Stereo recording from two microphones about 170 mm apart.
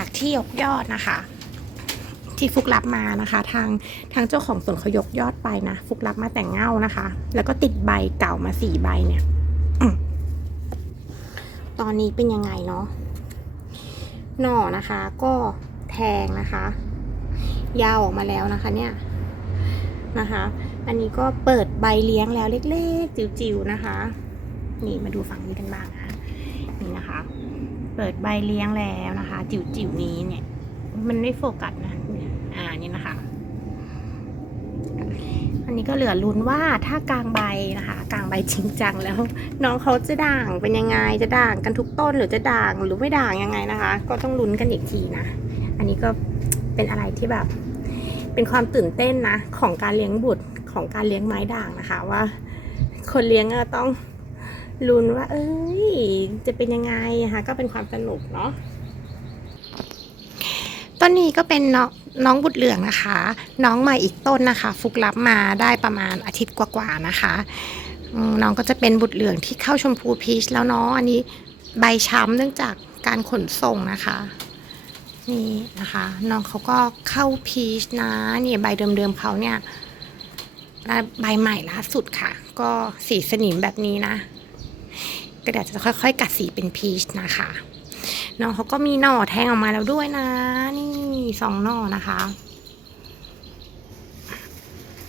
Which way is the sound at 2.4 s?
20° right (ahead or behind).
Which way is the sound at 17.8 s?
20° right (ahead or behind).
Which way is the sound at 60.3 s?
Centre (ahead or behind).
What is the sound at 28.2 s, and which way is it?
A woman's voice, 5° left (ahead or behind).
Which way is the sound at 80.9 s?
10° right (ahead or behind).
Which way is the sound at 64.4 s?
5° left (ahead or behind).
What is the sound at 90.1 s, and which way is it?
A woman's voice, 15° right (ahead or behind).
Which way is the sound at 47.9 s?
20° left (ahead or behind).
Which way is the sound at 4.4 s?
30° right (ahead or behind).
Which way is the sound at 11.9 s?
20° right (ahead or behind).